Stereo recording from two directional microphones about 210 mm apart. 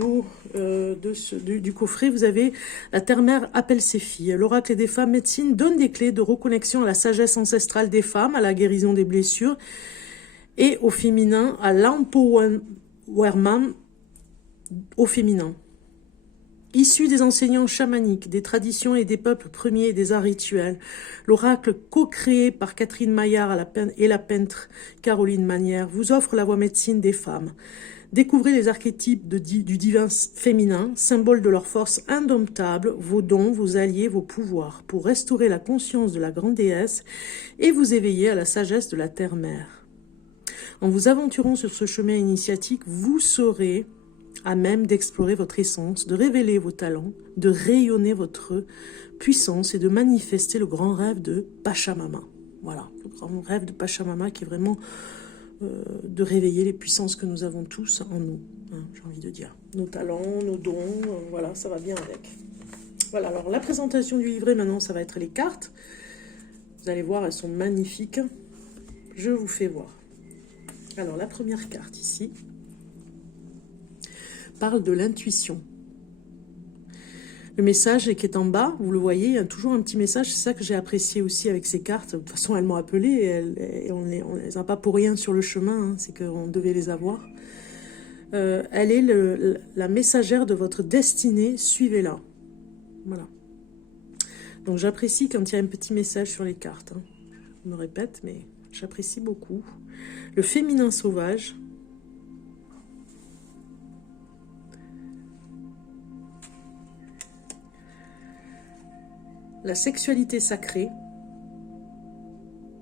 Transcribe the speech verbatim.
Euh, de ce, du, du coffret, vous avez la Terre-Mère appelle ses filles. L'oracle des femmes médecine donne des clés de reconnexion à la sagesse ancestrale des femmes, à la guérison des blessures et au féminin, à l'empowerment au féminin. Issu des enseignants chamaniques, des traditions et des peuples premiers et des arts rituels, l'oracle co-créé par Catherine Maillard et la peintre Caroline Manière vous offre la voie médecine des femmes. Découvrez les archétypes de, du divin féminin, symbole de leur force indomptable, vos dons, vos alliés, vos pouvoirs, pour restaurer la conscience de la grande déesse et vous éveiller à la sagesse de la Terre-Mère. En vous aventurant sur ce chemin initiatique, vous serez à même d'explorer votre essence, de révéler vos talents, de rayonner votre puissance et de manifester le grand rêve de Pachamama. Voilà, le grand rêve de Pachamama qui est vraiment euh, de réveiller les puissances que nous avons tous en nous, hein, j'ai envie de dire. Nos talents, nos dons, euh, voilà, ça va bien avec. Voilà, alors la présentation du livret, maintenant, ça va être les cartes. Vous allez voir, elles sont magnifiques. Je vous fais voir. Alors, la première carte ici parle de l'intuition. Le message qui est en bas, vous le voyez, il y a toujours un petit message. C'est ça que j'ai apprécié aussi avec ces cartes. De toute façon, elles m'ont appelé et, elles, et on ne les, les a pas pour rien sur le chemin. Hein, c'est qu'on devait les avoir. Euh, elle est le, la messagère de votre destinée. Suivez-la. Voilà. Donc, j'apprécie quand il y a un petit message sur les cartes. Hein. Je me répète, mais j'apprécie beaucoup. Le féminin sauvage. La sexualité sacrée,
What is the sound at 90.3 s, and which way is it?
Speech, 50° left (ahead or behind).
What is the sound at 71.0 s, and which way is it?
Speech, 50° left (ahead or behind).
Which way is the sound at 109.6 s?
45° left (ahead or behind).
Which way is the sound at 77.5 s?
45° left (ahead or behind).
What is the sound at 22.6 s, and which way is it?
Speech, 50° left (ahead or behind).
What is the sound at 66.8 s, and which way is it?
Speech, 45° left (ahead or behind).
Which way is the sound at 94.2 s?
50° left (ahead or behind).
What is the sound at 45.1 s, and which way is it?
Speech, 50° left (ahead or behind).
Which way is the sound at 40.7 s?
50° left (ahead or behind).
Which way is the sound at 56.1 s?
50° left (ahead or behind).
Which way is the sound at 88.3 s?
50° left (ahead or behind).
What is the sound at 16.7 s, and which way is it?
Speech, 50° left (ahead or behind).